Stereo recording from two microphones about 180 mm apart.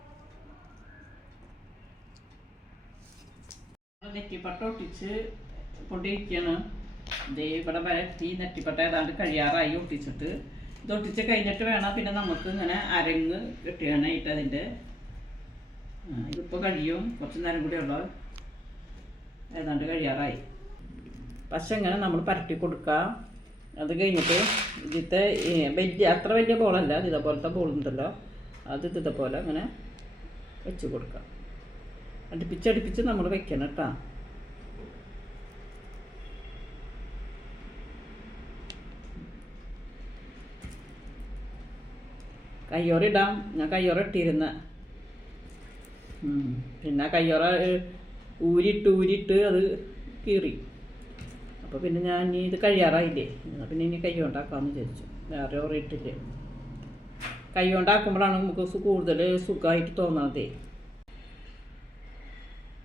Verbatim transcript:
നെറ്റിപ്പട്ട ഒട്ടിച്ച് കൊണ്ടിരിക്കുകയാണ്. ദേ ഇവിടെ വരട്ടി നെറ്റിപ്പട്ട ഏതാണ്ട് കഴിയാറായി ഒട്ടിച്ചിട്ട്. ഇത് ഒട്ടിച്ച് കഴിഞ്ഞിട്ട് വേണം പിന്നെ നമുക്ക് ഇങ്ങനെ അരങ്ങ് കെട്ടിയാനായിട്ട് അതിൻ്റെ. ഇതിപ്പോൾ കഴിയും, കുറച്ച് നേരം കൂടി ഉള്ള ഏതാണ്ട് കഴിയാറായി. പക്ഷെ ഇങ്ങനെ നമ്മൾ പരട്ടി കൊടുക്കാം. അത് കഴിഞ്ഞിട്ട് ഇതിത്തെ വലിയ അത്ര വലിയ ബോളല്ല, ഇതേപോലത്തെ ബോളുണ്ടല്ലോ, അത് ഇതേപോലെ അങ്ങനെ വെച്ച് കൊടുക്കാം. അടുപ്പിച്ചടുപ്പിച്ച് നമ്മൾ വെക്കണം കേട്ടോ. കയ്യോറ ഇടാം. ഞാൻ കയ്യോറ ഇട്ടിരുന്ന പിന്നെ കയ്യോറ ഊരിട്ട് ഊരിട്ട് അത് കീറി. അപ്പോൾ പിന്നെ ഞാൻ ഇനി ഇത് കഴിയാറായില്ലേ, പിന്നെ ഇനി കൈ കൊണ്ടാക്കാമെന്ന് വിചാരിച്ചു. വേറെ ഓറ ഇട്ടില്ലേ, കൈ കൊണ്ടാക്കുമ്പോഴാണ് നമുക്ക് കൂടുതൽ സുഖമായിട്ട് തോന്നാതെ.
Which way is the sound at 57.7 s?
15° right (ahead or behind).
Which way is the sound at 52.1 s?
10° right (ahead or behind).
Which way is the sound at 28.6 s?
10° right (ahead or behind).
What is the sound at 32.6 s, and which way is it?
Speech, 10° right (ahead or behind).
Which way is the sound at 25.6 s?
15° right (ahead or behind).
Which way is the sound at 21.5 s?
15° right (ahead or behind).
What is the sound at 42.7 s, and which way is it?
A man's voice, 10° right (ahead or behind).